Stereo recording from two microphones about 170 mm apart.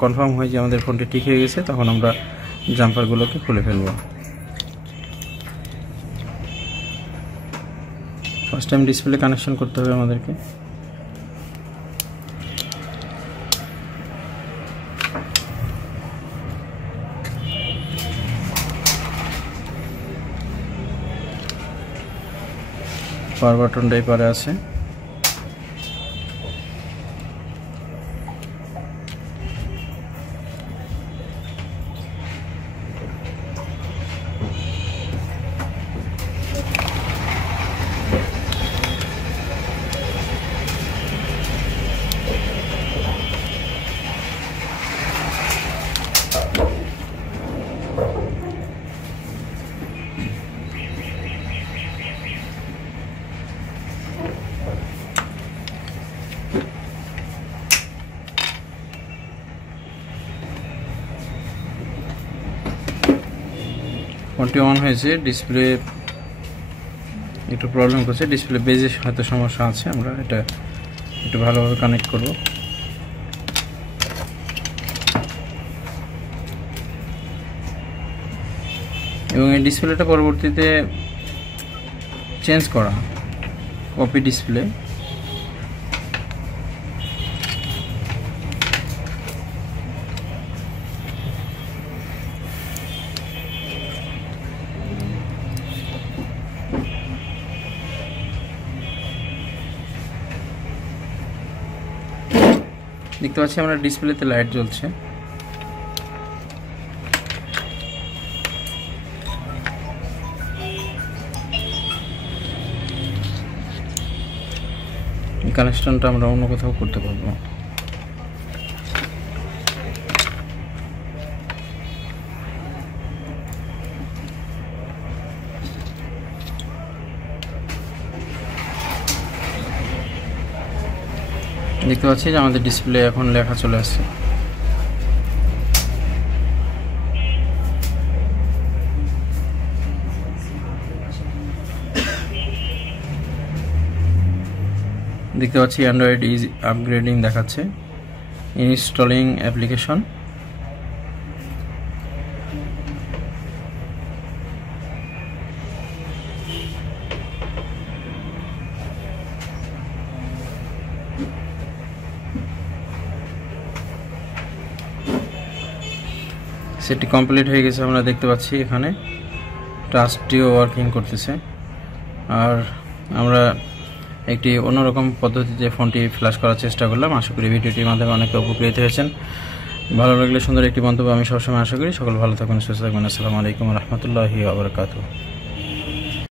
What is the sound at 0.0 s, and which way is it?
Speech, 15° right (ahead or behind).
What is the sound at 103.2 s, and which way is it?
Speech, 20° right (ahead or behind).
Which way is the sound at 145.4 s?
20° right (ahead or behind).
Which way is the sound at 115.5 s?
25° right (ahead or behind).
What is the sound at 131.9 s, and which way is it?
Speech, 20° right (ahead or behind).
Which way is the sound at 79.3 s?
20° right (ahead or behind).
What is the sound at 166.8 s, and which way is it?
Speech, 20° right (ahead or behind).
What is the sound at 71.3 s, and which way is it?
Speech, 15° right (ahead or behind).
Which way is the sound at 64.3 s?
20° right (ahead or behind).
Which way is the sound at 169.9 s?
20° right (ahead or behind).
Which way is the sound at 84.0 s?
25° right (ahead or behind).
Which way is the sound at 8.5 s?
30° right (ahead or behind).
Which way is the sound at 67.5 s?
15° right (ahead or behind).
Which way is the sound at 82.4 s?
20° right (ahead or behind).